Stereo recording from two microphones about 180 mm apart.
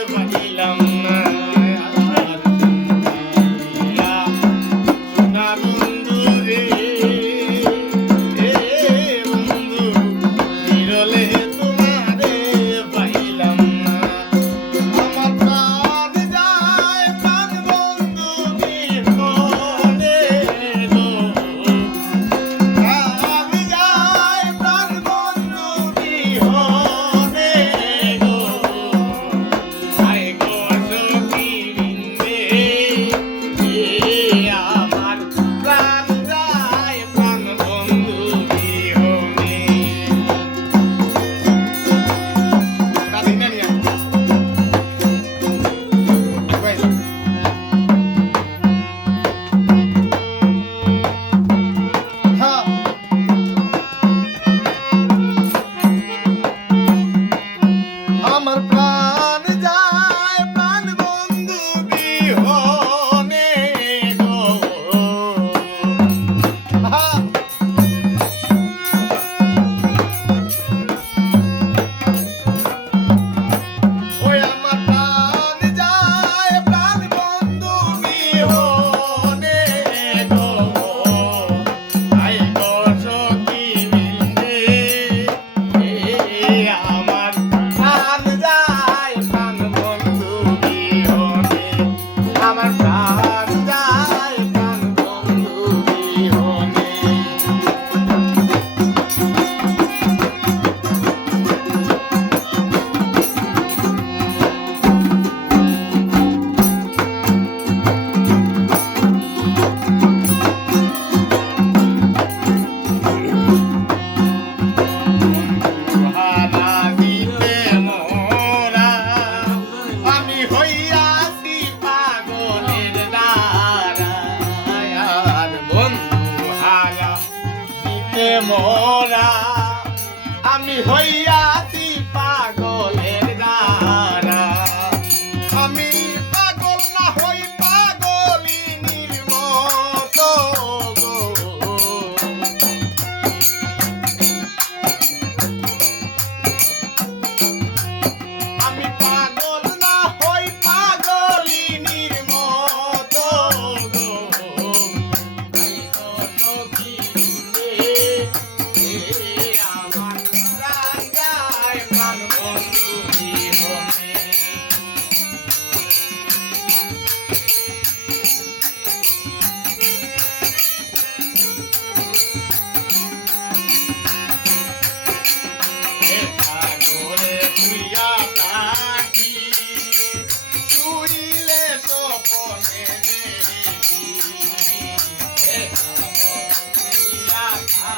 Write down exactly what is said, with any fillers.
মোরা আমি হইয়াছি পাগলের দ্বারা আমি পাগল না হই পাগলিনীর মতো গো আমি পাগল না হই পাগলিনীর মতো গো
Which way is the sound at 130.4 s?
35° right (ahead or behind).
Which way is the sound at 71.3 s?
30° right (ahead or behind).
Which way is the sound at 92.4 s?
15° right (ahead or behind).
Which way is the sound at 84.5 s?
60° right (ahead or behind).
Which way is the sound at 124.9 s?
60° right (ahead or behind).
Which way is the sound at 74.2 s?
60° right (ahead or behind).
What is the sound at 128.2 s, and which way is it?
Music, 35° right (ahead or behind).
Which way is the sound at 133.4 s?
55° right (ahead or behind).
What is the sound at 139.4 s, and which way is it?
Music, 20° right (ahead or behind).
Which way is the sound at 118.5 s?
55° right (ahead or behind).